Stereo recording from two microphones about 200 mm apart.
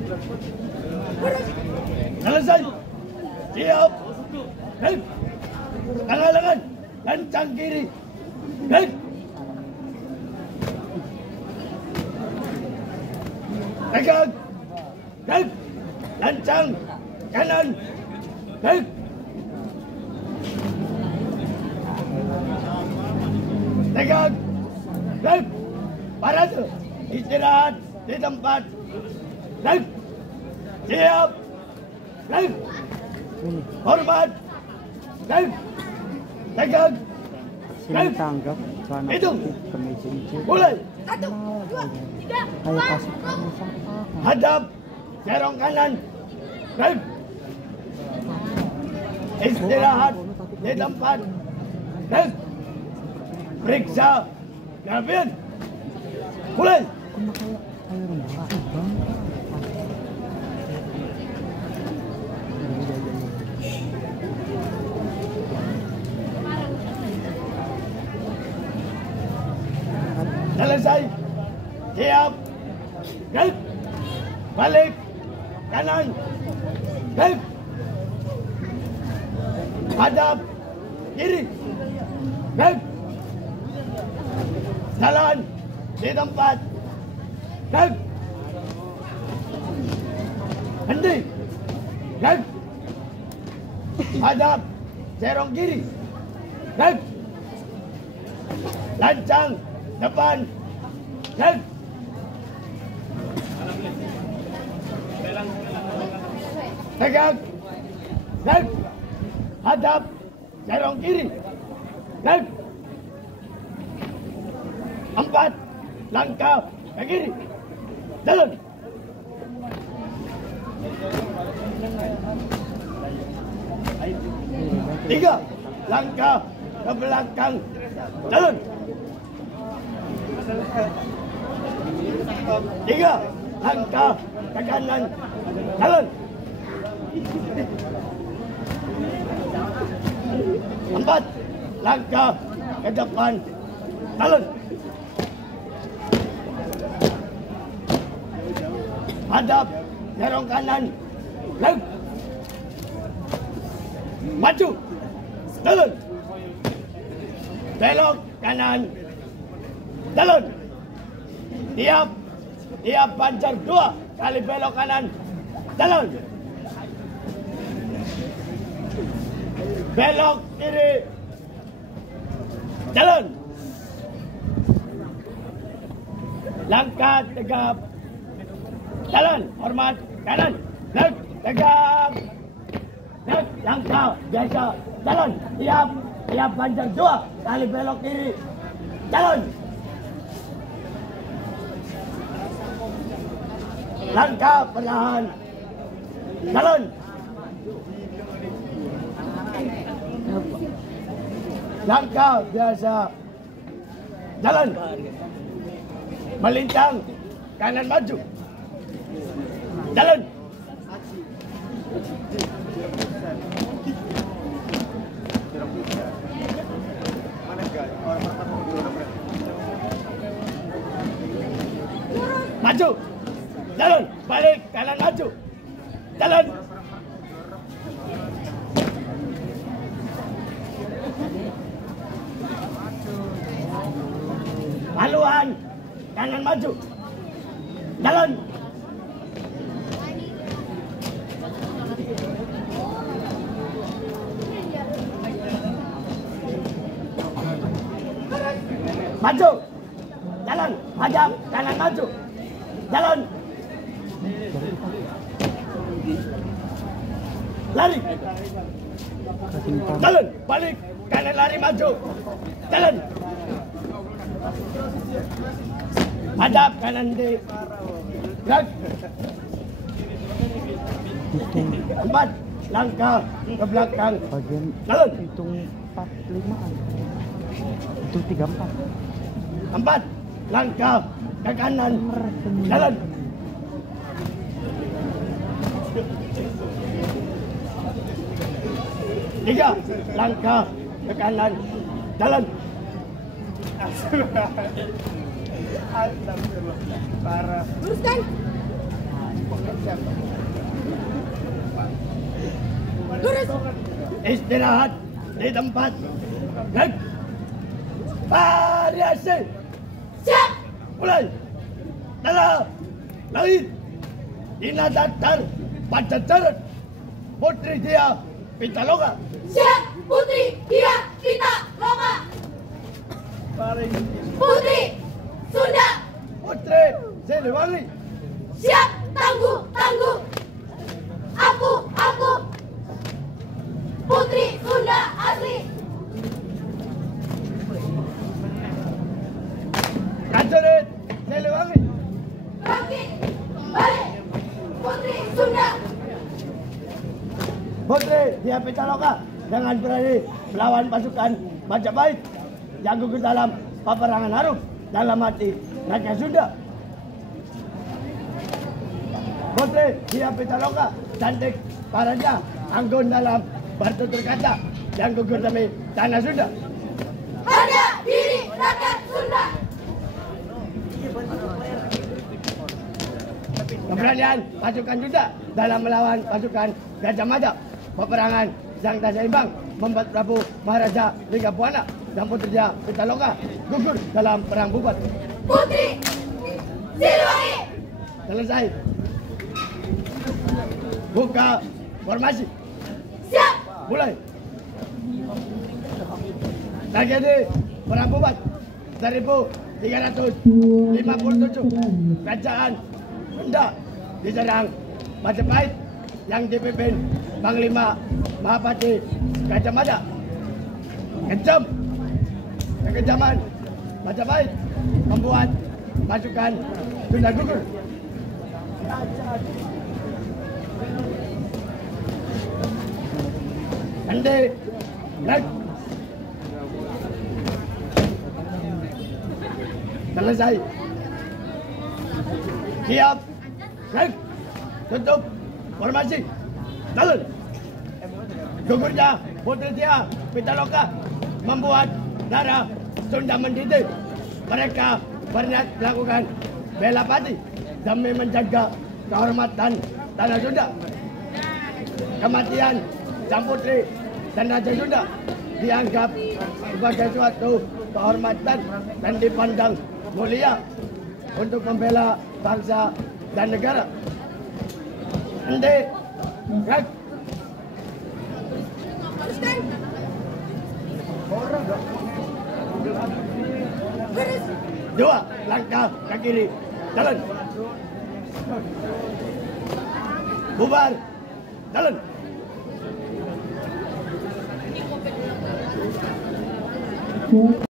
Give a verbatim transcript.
Alasan, siap, dan tangan-tangan, kencang kiri, dan tegang, dan lancang kanan, dan tegang, dan parade, istirahat di tempat, dan siap, dan hormat, dan tegang, dan hitung, mulai, satu, dua, tiga, empat, hadap, serong kanan, dan istirahat di tempat, dan periksa gerakan, mulai. Selesai, siap, gerak, balik, kanan, gerak, hadap, kiri, gerak, jalan di tempat, gerak, henti, gerak, hadap, serong kiri, gerak, lancang, depan, gerak, tegang, gerak, hadap, serong kiri, gerak, empat langkah ke kiri, jalan. Tiga langkah ke belakang, jalan. Tiga langkah ke kanan, jalan. Empat langkah ke depan, jalan. Hadap, serong kanan, gerak, maju, jalan. Belok kanan, jalan. Tiap, tiap pancar dua kali belok kanan, jalan. Belok kiri, jalan. Langkah tegap, jalan. Hormat kanan, gerak, tegap, gerak, langkah biasa, jalan. Tiap, tiap pancar dua kali belok kiri, jalan. Langkah perlahan, jalan. Langkah biasa, jalan. Melintang, kanan maju, jalan. Maju, jalan. Balik, kanan maju, jalan. Haluan, kanan maju, jalan. Maju, jalan. Hadap, kanan maju, jalan. Lari. Jalan, balik. Kanan lari maju. Jalan. Hadap kanan di. Gerak. Empat. Langkah ke belakang. Bagian jalan. Hitung empat lima. Itu tiga empat. Empat. Langkah ke kanan. Jalan. Tiga. Langkah ke kanan. Jalan. Parah. Luruskan. Lurus. Istirahat di tempat. Gerak. Variasi. Siap. Mulai. Dalam langit. Dina datar Pajajaran. Putri Dia Pitaloka. Siap. Putri Dia Pitaloka. Putri Sunda. Putri Siliwangi. Siap. Tangguh, tangguh. Aku, aku. Putri Sunda asli. Prajurit Siliwangi. Bangkit. Balik. Putri Sunda. Putri Dia Pitaloka. Jangan berani melawan pasukan Majapahit yang gugur dalam peperangan harum dalam hati rakyat Sunda. Putri Dia Pitaloka cantik parahnya anggun dalam batu terkata yang gugur demi tanah Sunda. Harga diri rakyat Sunda. Keberanian pasukan Sunda dalam melawan pasukan Gajah Mada. Peperangan yang tak seimbang membuat Prabu Maharaja Ringgabuana dan Putri Dia Pitaloka gugur dalam perang Bubat. Putri Siliwangi. Selesai. Buka formasi. Siap. Mulai. Tragedi perang Bubat seribu tiga ratus lima puluh tujuh. Kerajaan Sunda diserang Majapahit yang dipimpin Panglima Mahapati Gajah Mada. Kejam kekejaman Majapahit membuat pasukan Sunda gugur. Andi, gerak. Selesai. Siap. Gerak. Tutup formasi. Jalan. Gugurnya Putri Dia Pitaloka membuat darah Sunda mendidih. Mereka berniat melakukan bela pati demi menjaga kehormatan tanah Sunda. Kematian Sang Putri dan Raja Sunda dianggap sebagai suatu kehormatan dan dipandang mulia untuk membela bangsa dan negara. Andi, gerak. Dua langkah ke kiri, jalan. Bubar, jalan.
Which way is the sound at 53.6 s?
40° right (ahead or behind).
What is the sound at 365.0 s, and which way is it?
A man's voice, 45° right (ahead or behind).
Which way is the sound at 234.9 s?
40° right (ahead or behind).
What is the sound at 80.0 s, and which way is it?
Speech, 40° right (ahead or behind).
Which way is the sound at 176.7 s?
40° right (ahead or behind).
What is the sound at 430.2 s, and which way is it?
A man's voice, 50° right (ahead or behind).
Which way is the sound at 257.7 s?
25° right (ahead or behind).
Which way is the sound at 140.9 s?
30° right (ahead or behind).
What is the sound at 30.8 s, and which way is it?
A man's voice, 40° right (ahead or behind).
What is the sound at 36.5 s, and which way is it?
A man's voice, 40° right (ahead or behind).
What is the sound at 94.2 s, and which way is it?
A man's voice, 40° right (ahead or behind).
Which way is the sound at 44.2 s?
40° right (ahead or behind).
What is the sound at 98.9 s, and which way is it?
A man's voice, 40° right (ahead or behind).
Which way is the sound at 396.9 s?
45° right (ahead or behind).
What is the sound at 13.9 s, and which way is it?
A man's voice, 45° right (ahead or behind).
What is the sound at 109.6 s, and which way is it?
A man's voice, 40° right (ahead or behind).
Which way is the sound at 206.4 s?
30° right (ahead or behind).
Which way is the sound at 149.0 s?
30° right (ahead or behind).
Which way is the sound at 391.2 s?
50° right (ahead or behind).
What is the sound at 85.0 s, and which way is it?
Speech, 40° right (ahead or behind).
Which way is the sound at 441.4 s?
50° right (ahead or behind).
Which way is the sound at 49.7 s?
40° right (ahead or behind).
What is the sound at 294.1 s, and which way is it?
A man's voice, 35° right (ahead or behind).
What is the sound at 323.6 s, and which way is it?
Speech, 20° right (ahead or behind).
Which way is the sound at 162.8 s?
30° right (ahead or behind).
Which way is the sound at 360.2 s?
40° right (ahead or behind).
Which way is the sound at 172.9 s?
40° right (ahead or behind).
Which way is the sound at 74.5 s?
40° right (ahead or behind).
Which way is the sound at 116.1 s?
40° right (ahead or behind).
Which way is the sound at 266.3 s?
30° right (ahead or behind).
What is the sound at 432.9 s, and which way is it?
A man's voice, 50° right (ahead or behind).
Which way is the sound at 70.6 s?
40° right (ahead or behind).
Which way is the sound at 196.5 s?
25° right (ahead or behind).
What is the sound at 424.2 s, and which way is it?
A man's voice, 50° right (ahead or behind).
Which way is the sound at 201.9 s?
30° right (ahead or behind).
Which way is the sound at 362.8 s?
45° right (ahead or behind).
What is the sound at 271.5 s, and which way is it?
Speech, 35° right (ahead or behind).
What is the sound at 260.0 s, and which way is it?
A man's voice, 40° right (ahead or behind).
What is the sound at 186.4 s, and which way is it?
A man's voice, 20° right (ahead or behind).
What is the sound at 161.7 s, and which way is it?
A man's voice, 30° right (ahead or behind).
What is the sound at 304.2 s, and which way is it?
Speech, 45° right (ahead or behind).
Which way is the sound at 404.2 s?
50° right (ahead or behind).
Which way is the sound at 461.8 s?
50° right (ahead or behind).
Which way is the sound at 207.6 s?
45° right (ahead or behind).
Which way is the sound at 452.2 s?
50° right (ahead or behind).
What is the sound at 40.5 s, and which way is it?
A man's voice, 35° right (ahead or behind).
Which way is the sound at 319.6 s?
25° left (ahead or behind).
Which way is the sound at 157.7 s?
50° right (ahead or behind).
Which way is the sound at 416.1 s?
50° right (ahead or behind).